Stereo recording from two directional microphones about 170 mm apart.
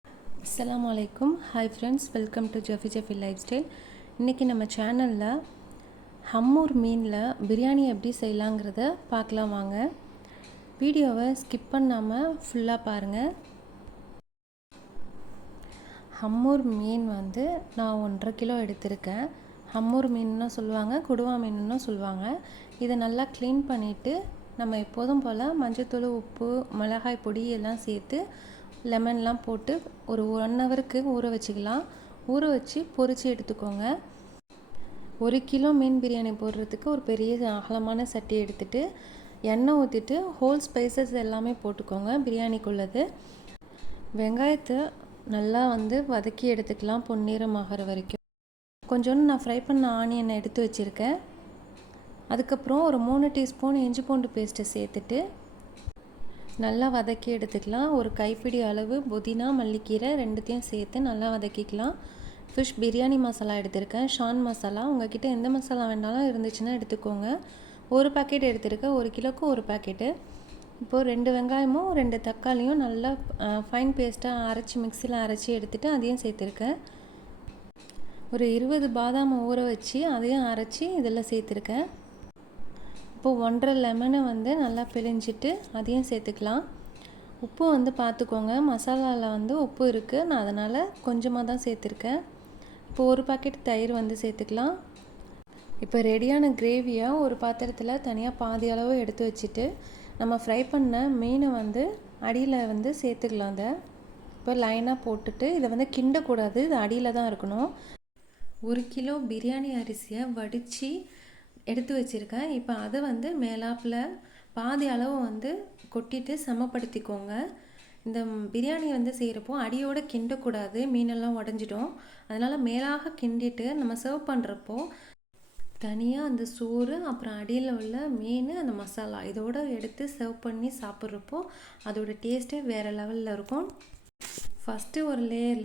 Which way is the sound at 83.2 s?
25° right (ahead or behind).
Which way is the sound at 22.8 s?
25° right (ahead or behind).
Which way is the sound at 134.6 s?
Centre (ahead or behind).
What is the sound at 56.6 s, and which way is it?
A woman's voice, 30° right (ahead or behind).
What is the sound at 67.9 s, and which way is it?
A woman's voice, 30° right (ahead or behind).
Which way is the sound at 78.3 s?
30° right (ahead or behind).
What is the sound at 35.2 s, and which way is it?
A woman's voice, 25° right (ahead or behind).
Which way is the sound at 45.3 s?
30° right (ahead or behind).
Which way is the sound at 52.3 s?
25° right (ahead or behind).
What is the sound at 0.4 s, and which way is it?
A woman's voice, 30° right (ahead or behind).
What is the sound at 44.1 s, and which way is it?
A woman's voice, 30° right (ahead or behind).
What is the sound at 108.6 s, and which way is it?
A woman's voice, centre (ahead or behind).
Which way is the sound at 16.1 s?
20° right (ahead or behind).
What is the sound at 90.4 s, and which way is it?
A woman's voice, 25° right (ahead or behind).